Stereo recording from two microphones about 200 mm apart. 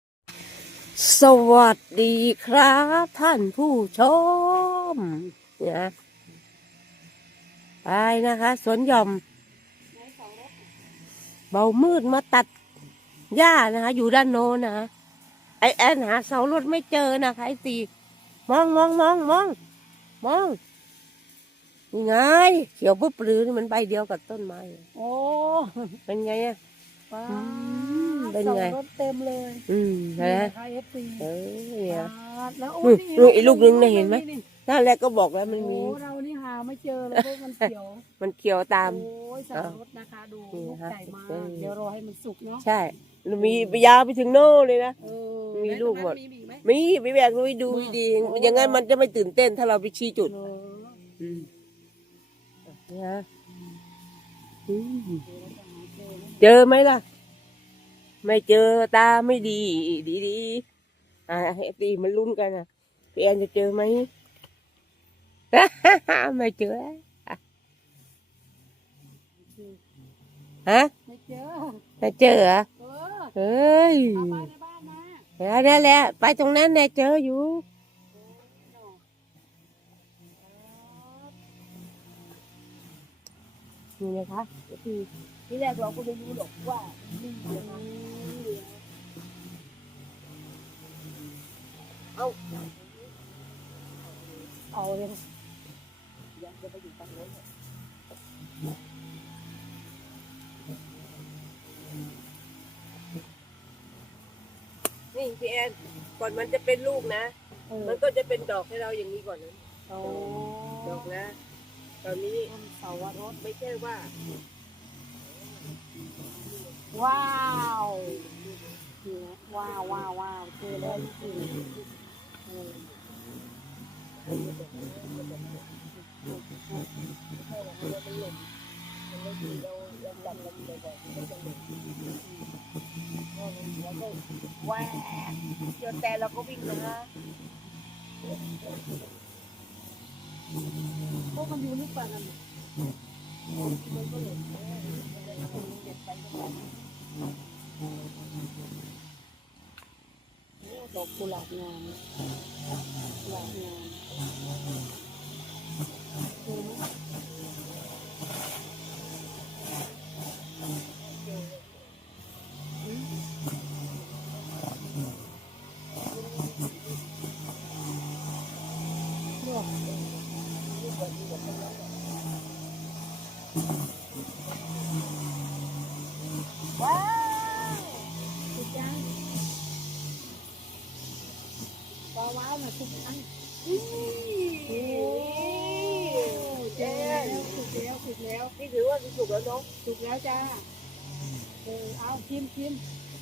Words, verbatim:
สวัสดีครับท่านผู้ชมนะไปนะคะสวนหย่อมเบามืดมาตัดหญ้านะคะอยู่ด้านโน้นนะไอแอนหาเสารถไม่เจอนะคะไอตีมองมองมองมองมองนี่ไงเขียวปุ๊บปลือนี่มันใบเดียวกับต้นไม้โอ้เป็นไงอะเป็นไงรถเต็มเลยอืมนะเออเนี่ยแล้วโอ้ยอีกลูกนึงนะเห็นไหมนั่นแหละก็บอกแล้วมันมีเรานี่หาไม่เจอเลยมันเขียวมันเขียวตามโอ้ยสับปะรดนะคะดูลูกใหญ่มากเดี๋ยวรอให้มันสุกเนาะใช่มียาวไปถึงโน่เลยนะมีลูกหมดมีไปแบกลุยดูดีอย่างงั้นมันจะไม่ตื่นเต้นถ้าเราไปชี้จุดนะเจอไหมล่ะไม่เจอตาไม่ดีดีดีอ่าเอฟซีมันลุ้นกันนะพี่แอนจะเจอไหมไม่เจอฮะไม่เจอไม่เจอเหรอเฮ้ยนั่นแหละไปตรงนั้นแน่เจออยู่นี่นะคะคือที่แรกเราก็ไม่รู้หรอกว่ามีเยอะมากเอาเอาเลยอยากจะไปอยู่ฝั่งโน้นนี่พี่แอนก่อนมันจะเป็นลูกนะมันก็จะเป็นดอกให้เราอย่างนี้ก่อนนะดอกนะตอนนี้เสาวรสไม่ใช่ว่าว้าวว้าวว้าวว้าวเจอแล้วจริงว้าวเจอแต่เราก็วิ่งเลยนะพวกมันอยู่ลึกกว่านั้นมันก็หล่นเด็ดไปก็ไปดอกกุหลาบงามกุหลาบงามว้าวสุดจังว้าวว้าวนะสุดจังนี่เจ๊สุดแล้วสุดแล้วนี่ถือว่าสุดแล้วน้องสุดแล้วจ้าเออเอาชิมชิม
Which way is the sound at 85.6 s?
5° right (ahead or behind).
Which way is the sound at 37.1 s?
25° right (ahead or behind).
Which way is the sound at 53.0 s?
15° left (ahead or behind).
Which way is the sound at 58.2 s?
10° left (ahead or behind).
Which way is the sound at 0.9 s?
20° left (ahead or behind).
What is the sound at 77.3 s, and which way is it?
Speech, 10° left (ahead or behind).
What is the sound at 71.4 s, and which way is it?
Speech, 20° right (ahead or behind).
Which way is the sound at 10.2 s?
40° right (ahead or behind).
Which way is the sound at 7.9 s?
10° left (ahead or behind).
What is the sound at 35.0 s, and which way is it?
Speech, 20° left (ahead or behind).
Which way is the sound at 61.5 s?
25° left (ahead or behind).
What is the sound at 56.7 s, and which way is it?
Speech, 25° left (ahead or behind).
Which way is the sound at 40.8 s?
15° right (ahead or behind).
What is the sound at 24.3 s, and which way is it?
Speech, 5° right (ahead or behind).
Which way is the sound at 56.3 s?
10° left (ahead or behind).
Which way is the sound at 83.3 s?
40° right (ahead or behind).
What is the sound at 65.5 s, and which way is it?
Speech, 5° left (ahead or behind).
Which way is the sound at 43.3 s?
Centre (ahead or behind).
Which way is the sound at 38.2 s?
10° right (ahead or behind).